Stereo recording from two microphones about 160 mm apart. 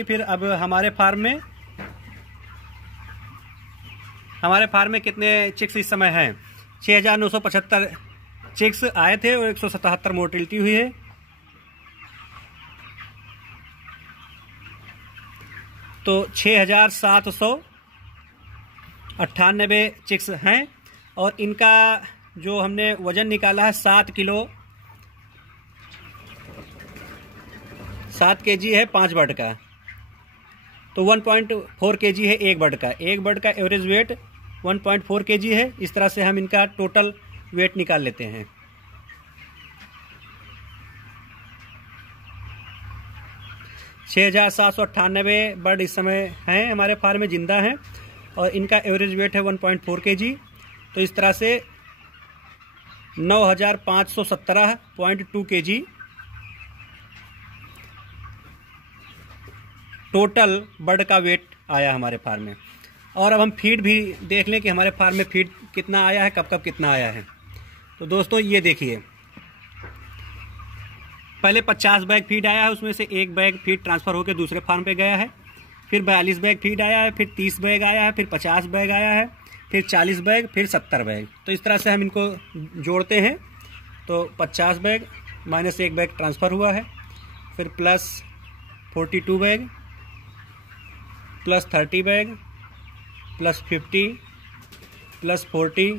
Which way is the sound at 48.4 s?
65° right (ahead or behind).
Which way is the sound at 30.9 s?
65° right (ahead or behind).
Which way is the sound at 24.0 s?
65° right (ahead or behind).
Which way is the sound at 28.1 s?
65° right (ahead or behind).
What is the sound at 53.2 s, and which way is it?
Speech, 65° right (ahead or behind).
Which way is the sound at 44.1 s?
60° right (ahead or behind).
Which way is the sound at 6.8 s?
60° right (ahead or behind).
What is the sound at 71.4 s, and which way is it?
Speech, 50° right (ahead or behind).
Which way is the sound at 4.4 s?
40° right (ahead or behind).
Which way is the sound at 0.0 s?
45° right (ahead or behind).